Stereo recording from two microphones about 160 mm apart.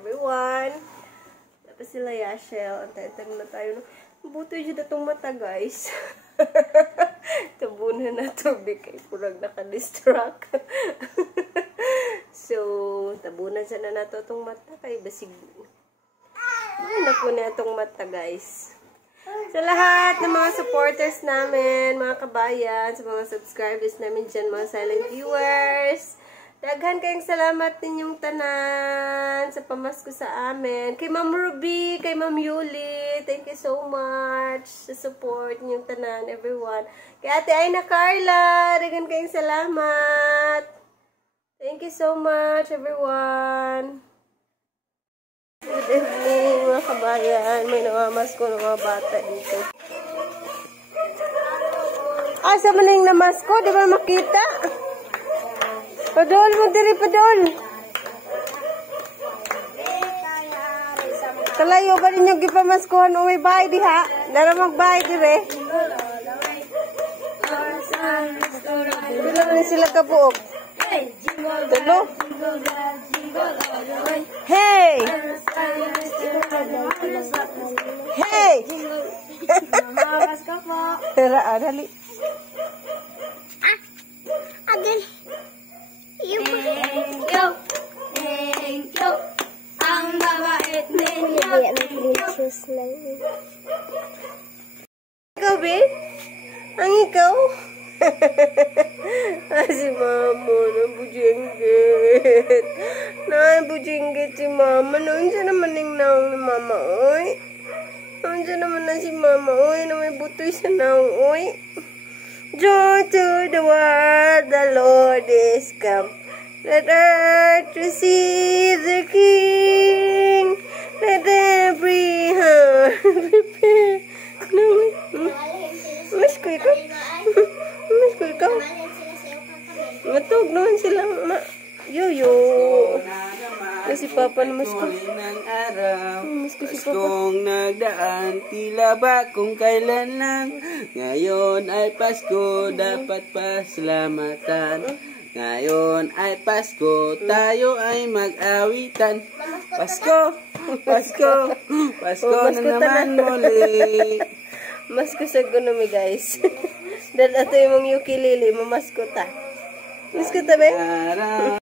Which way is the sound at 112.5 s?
Centre (ahead or behind).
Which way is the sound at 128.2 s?
5° right (ahead or behind).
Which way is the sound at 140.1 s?
20° right (ahead or behind).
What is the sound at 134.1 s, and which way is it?
Speech, 5° left (ahead or behind).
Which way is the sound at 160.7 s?
15° right (ahead or behind).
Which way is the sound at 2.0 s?
10° left (ahead or behind).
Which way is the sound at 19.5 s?
10° left (ahead or behind).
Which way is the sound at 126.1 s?
Centre (ahead or behind).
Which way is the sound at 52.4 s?
15° right (ahead or behind).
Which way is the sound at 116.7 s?
Centre (ahead or behind).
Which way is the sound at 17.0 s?
10° left (ahead or behind).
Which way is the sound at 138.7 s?
10° right (ahead or behind).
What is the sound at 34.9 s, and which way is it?
A woman's voice, 5° left (ahead or behind).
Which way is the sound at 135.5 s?
10° right (ahead or behind).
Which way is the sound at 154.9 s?
10° left (ahead or behind).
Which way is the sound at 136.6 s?
Centre (ahead or behind).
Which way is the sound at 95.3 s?
Centre (ahead or behind).